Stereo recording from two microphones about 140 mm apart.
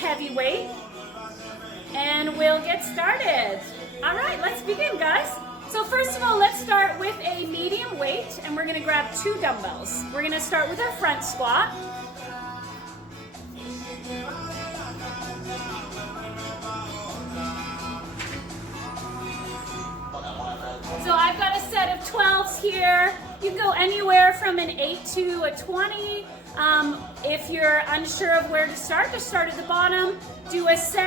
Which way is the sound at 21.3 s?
10° right (ahead or behind).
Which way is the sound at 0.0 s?
15° right (ahead or behind).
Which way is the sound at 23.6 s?
20° right (ahead or behind).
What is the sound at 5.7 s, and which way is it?
A woman's voice, 15° right (ahead or behind).